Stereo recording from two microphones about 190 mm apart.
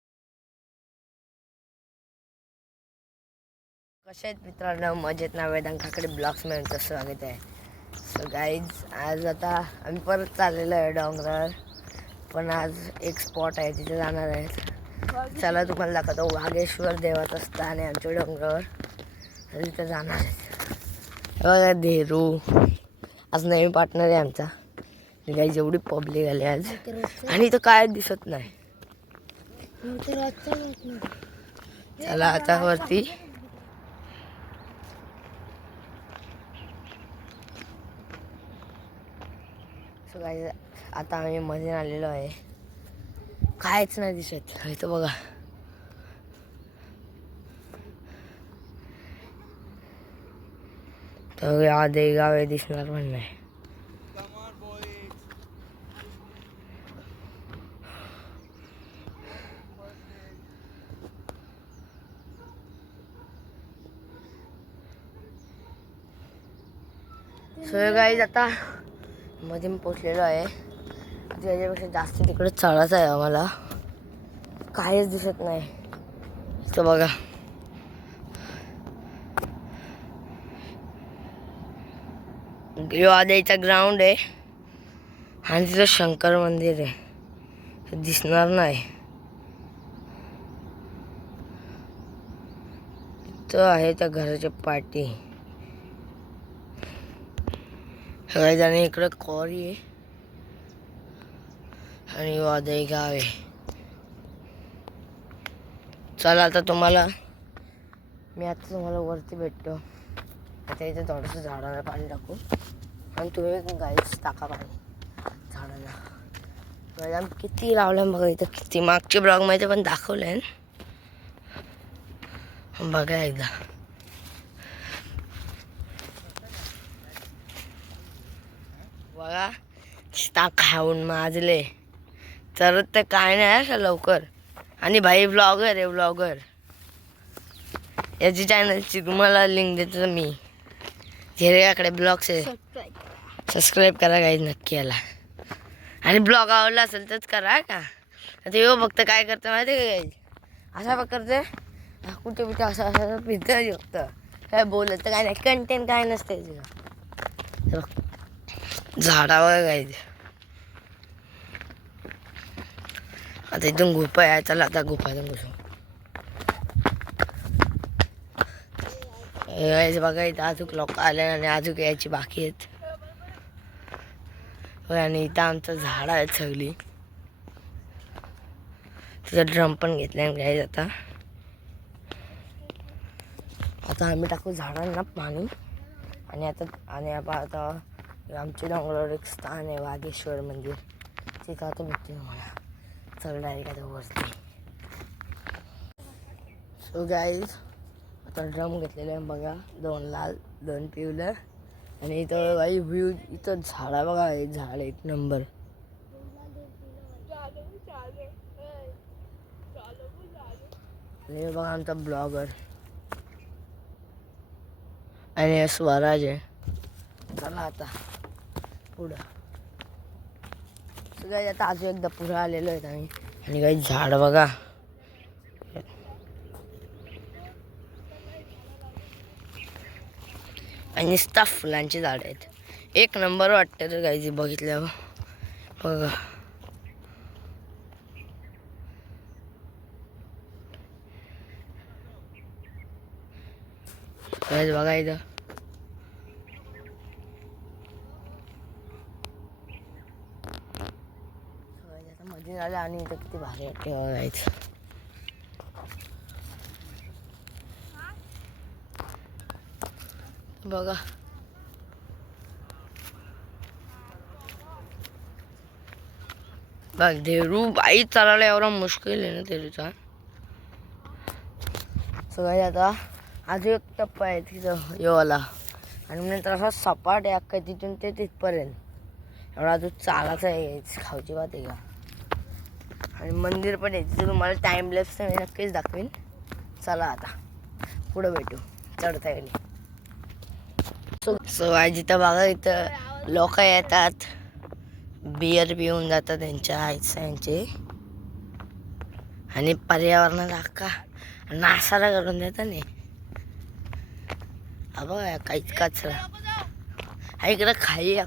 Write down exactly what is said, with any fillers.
कसे आहेत मित्रांनो, मजेत ना? वेदांकाकडे ब्लॉग्समध्ये तुमचं स्वागत आहे. सो गाईज, आज आता आम्ही परत चाललेलो आहे डोंगरावर, पण आज एक स्पॉट आहे तिथे जाणार आहे. चला तुम्हाला दाखवतो. वागेश्वर देवाचं स्थान आहे आमच्या डोंगरावर, तिथे जाणार आहे. बघा धेरू, आज नवीन पार्टनर आहे आमचा. गाईज एवढी पब्लिक आली आज, आणि इथं काय दिसत नाही. चला आता वरती. सो गाईज, आता आम्ही मध्ये आलेलो आहे. कायच नाही दिसत इथं. बघा तर आधे गावे दिसणार पण नाही. सो गाईज, आता मध्ये मी पोचलेलो आहे. त्याच्यापेक्षा जास्त तिकडे चढायचं आहे आम्हाला. काहीच दिसत नाही तर बघा. आद्याचा ग्राउंड आहे आणि तिथं शंकर मंदिर आहे, दिसणार नाही. तिथं आहे त्या घराच्या पाठी. सगळ्या जाणे इकडं कॉरी आहे आणि वादळी गाव आहे. चला आता तुम्हाला मी आता तुम्हाला वरती भेटतो. आता इथे थोडंसं झाडाला पाणी टाकू आणि तुम्ही गाईच टाका पाणी झाडाला. आम्ही किती लावलं बघा इथं. किती मागच्या ब्लॉगमध्ये पण दाखवलं आहे, बघा एकदा. बघा स्टा खाऊन माजले तर ते काय नाही असं लवकर. आणि भाई ब्लॉगर आहे, ब्लॉगर. याची चॅनलची तुम्हाला लिंक देतो मी. झेरेगाकडे ब्लॉग्स आहे, सबस्क्राईब करा काही नक्की याला. आणि ब्लॉग आवडला असेल तरच करा का. आता येऊ फक्त काय करतं माहिती आहे का, काही असा करते कुठे कुठे असं असं फिरतं फक्त. काय बोलत तर काय नाही, कंटेंट काय नसते तिथं. झाडावर काय आता इथून गुफा आहे, चला आता गुफातून घुसू. बघा इथं अजून लोक आले आणि अजून यायची बाकी आहेत. आणि इथं आमचं झाड आहेत सगळी. तुझा ड्रम पण घेतलाय गाईज. आता आता आम्ही टाकू झाडांना पाणी. आणि आता आणि आता आमच्या डोंगरावर एक स्थान आहे वागेश्वर मंदिर, तिथं आता भेटते मला सगळं डायरेक्ट आता वरती. सो गाईज आता ड्रम घेतलेलं आहे बघा, दोन लाल दोन पिवलं. आणि इथं काही व्ह्यू, इथं झाडा बघा, एक झाड एक नंबर. आणि बघा आमचा ब्लॉगर आणि स्वराज आहे. चला आता पुढं. सो काही आता अजून एकदा पुढं आलेलो आहेत आम्ही. आणि काही झाड बघा, आणि नुसता फुलांची झाड आहेत. एक नंबर वाटतं तर काही बघितल्यावर बघा. बघा इथं मध्ये आलं आणि इथं किती भारी वाटते बघायचं. बघा बघ धेरू बाई चालायला एवढा मुश्किल आहे ना धेरूचा. सगळं आता अजून एक टप्पा आहे तिथं येवाला. आणि नंतर असा सपाट आहे अख्खा तिथून ते तिथपर्यंत. एवढा अजून चालायचा आहे, खाऊची बात आहे का. आणि मंदिर पण आहे तिथं, तुम्हाला टाईम लॅप्स मी नक्कीच दाखवेन. चला आता पुढं भेटू चढता गेली. सो सो आज इथं बघा इथं लोक येतात, बियर पिऊन जातात त्यांच्या आईसांचे आणि पर्यावरणाचा अख्खा नासारा करून देतात नाही. बघा काही कचरा इकडं खाली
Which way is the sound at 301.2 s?
5° left (ahead or behind).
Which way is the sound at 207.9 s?
15° right (ahead or behind).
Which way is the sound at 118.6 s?
Centre (ahead or behind).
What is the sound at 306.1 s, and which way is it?
Biting, 10° right (ahead or behind).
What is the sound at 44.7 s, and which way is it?
A woman's voice, centre (ahead or behind).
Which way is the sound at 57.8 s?
10° left (ahead or behind).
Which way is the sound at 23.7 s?
20° left (ahead or behind).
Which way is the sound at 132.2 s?
10° left (ahead or behind).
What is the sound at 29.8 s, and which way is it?
A woman's voice, 5° left (ahead or behind).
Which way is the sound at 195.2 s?
35° right (ahead or behind).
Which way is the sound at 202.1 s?
40° left (ahead or behind).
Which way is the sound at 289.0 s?
10° left (ahead or behind).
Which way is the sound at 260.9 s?
10° right (ahead or behind).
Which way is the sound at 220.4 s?
5° left (ahead or behind).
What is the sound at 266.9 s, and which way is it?
Speech, centre (ahead or behind).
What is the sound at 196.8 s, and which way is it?
A woman's voice, 15° left (ahead or behind).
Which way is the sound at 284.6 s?
Centre (ahead or behind).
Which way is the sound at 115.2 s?
10° left (ahead or behind).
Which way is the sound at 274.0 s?
Centre (ahead or behind).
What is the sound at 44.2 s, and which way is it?
Speech, 30° left (ahead or behind).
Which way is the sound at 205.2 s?
35° left (ahead or behind).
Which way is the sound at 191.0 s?
Centre (ahead or behind).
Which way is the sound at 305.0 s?
5° left (ahead or behind).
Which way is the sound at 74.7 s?
15° left (ahead or behind).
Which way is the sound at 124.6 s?
5° left (ahead or behind).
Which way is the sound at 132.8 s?
5° left (ahead or behind).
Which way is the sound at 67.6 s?
5° left (ahead or behind).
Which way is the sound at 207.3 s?
20° right (ahead or behind).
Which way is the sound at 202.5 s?
20° left (ahead or behind).